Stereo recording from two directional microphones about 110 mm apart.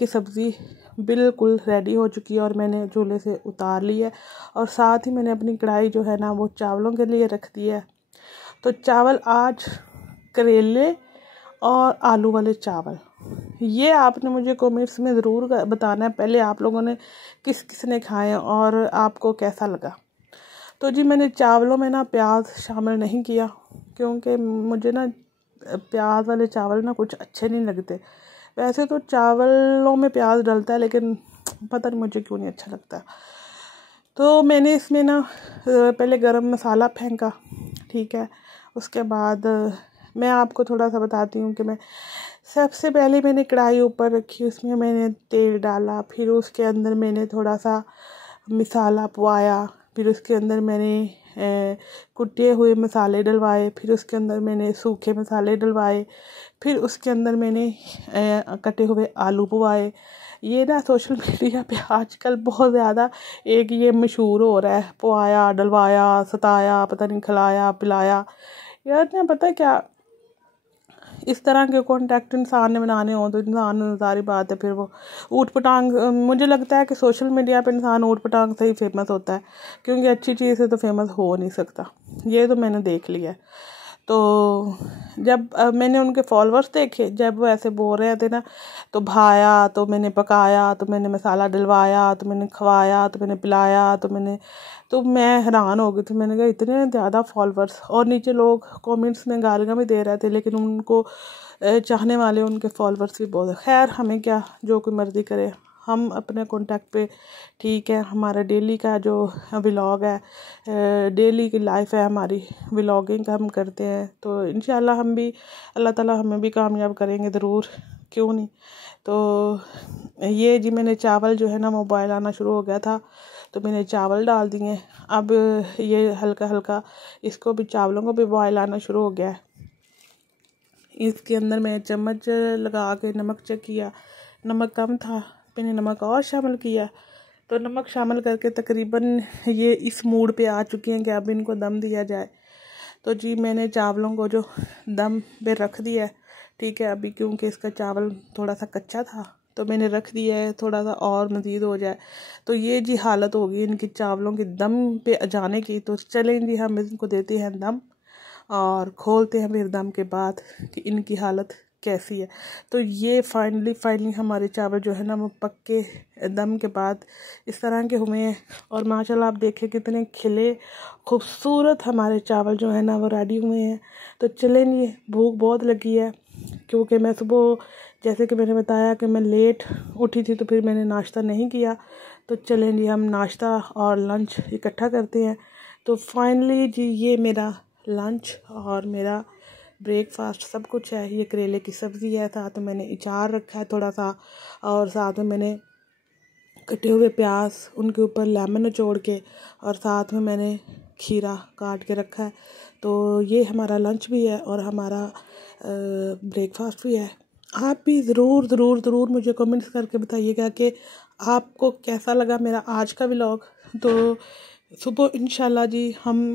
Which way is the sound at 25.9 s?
30° left (ahead or behind).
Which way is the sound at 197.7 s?
25° left (ahead or behind).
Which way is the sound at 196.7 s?
30° left (ahead or behind).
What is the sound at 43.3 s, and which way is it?
Speech, 35° left (ahead or behind).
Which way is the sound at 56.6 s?
30° left (ahead or behind).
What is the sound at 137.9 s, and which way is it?
Speech, 35° left (ahead or behind).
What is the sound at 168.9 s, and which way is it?
Speech, 20° left (ahead or behind).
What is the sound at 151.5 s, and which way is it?
Speech, 35° left (ahead or behind).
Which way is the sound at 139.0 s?
20° left (ahead or behind).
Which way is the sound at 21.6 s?
25° left (ahead or behind).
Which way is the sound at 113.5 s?
40° left (ahead or behind).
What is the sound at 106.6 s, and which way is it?
Speech, 40° left (ahead or behind).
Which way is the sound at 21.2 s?
30° left (ahead or behind).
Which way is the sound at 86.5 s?
35° left (ahead or behind).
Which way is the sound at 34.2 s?
30° left (ahead or behind).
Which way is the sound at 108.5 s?
40° left (ahead or behind).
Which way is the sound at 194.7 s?
35° left (ahead or behind).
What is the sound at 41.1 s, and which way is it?
Speech, 30° left (ahead or behind).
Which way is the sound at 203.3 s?
35° left (ahead or behind).